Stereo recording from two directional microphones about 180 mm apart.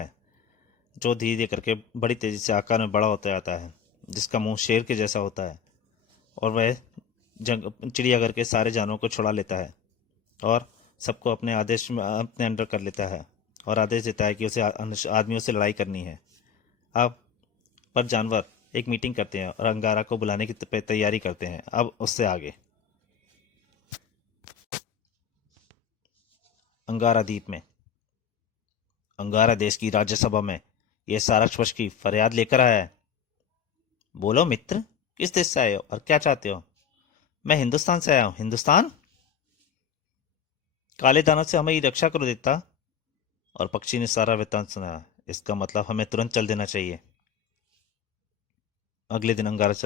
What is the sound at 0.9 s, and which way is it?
Speech, 45° left (ahead or behind).